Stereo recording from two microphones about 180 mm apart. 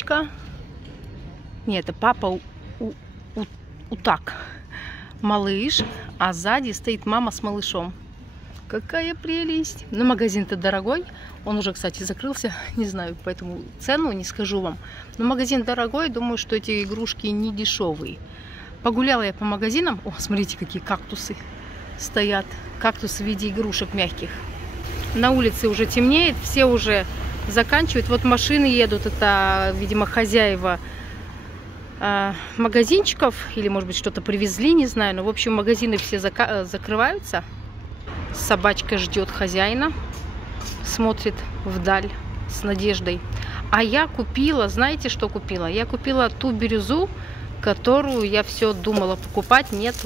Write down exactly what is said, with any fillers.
Ні, це папа у, у, у, утак. Малыш, а сзади стоит мама с малышом. Какая прелесть! Но магазин-то дорогой. Он уже, кстати, закрылся. Не знаю, поэтому цену не скажу вам. Но магазин дорогой. Думаю, что эти игрушки не дешевые. Погуляла я по магазинам. О, смотрите, какие кактусы стоят. Кактусы в виде игрушек мягких. На улице уже темнеет. Все уже заканчивают. Вот машины едут. Это, видимо, хозяева э, магазинчиков. Или, может быть, что-то привезли, не знаю. Но, в общем, магазины все закрываются. Собачка ждет хозяина, смотрит вдаль с надеждой. А я купила, знаете, что купила? Я купила ту бирюзу, которую я все думала покупать. Нет,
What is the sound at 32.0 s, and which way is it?
Speech, 10° left (ahead or behind).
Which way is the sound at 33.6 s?
10° left (ahead or behind).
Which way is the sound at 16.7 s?
15° left (ahead or behind).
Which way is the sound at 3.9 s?
15° left (ahead or behind).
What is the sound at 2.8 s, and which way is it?
Speech, 10° right (ahead or behind).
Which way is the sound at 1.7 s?
10° left (ahead or behind).